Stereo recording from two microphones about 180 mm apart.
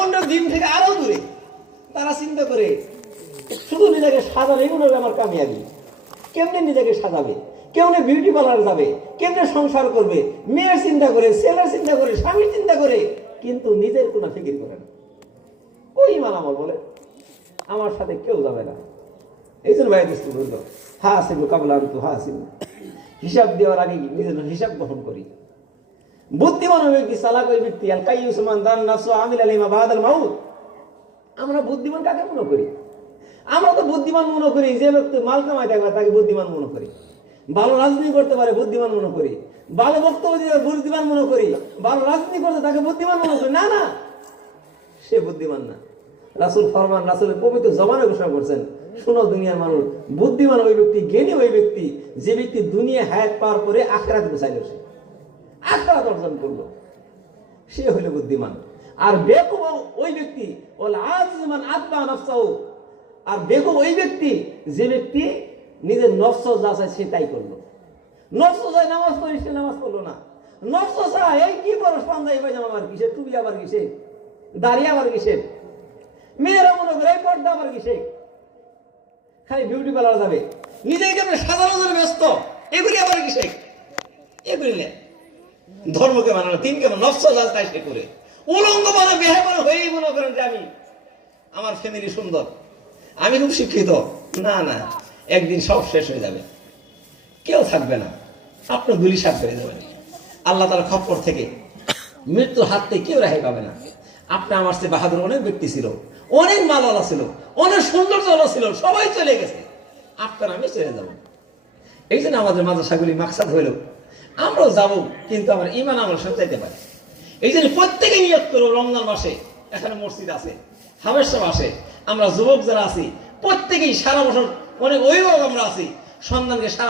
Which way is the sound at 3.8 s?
45° right (ahead or behind).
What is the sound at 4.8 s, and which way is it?
Speech, 35° right (ahead or behind).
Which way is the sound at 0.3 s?
45° right (ahead or behind).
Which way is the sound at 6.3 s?
20° right (ahead or behind).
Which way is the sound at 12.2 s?
40° right (ahead or behind).